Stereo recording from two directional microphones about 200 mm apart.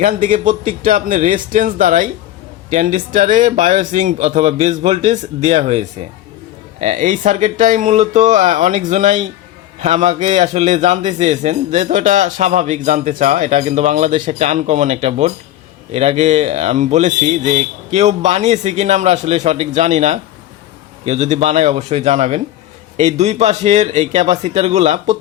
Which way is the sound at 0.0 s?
40° right (ahead or behind).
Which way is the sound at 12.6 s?
35° right (ahead or behind).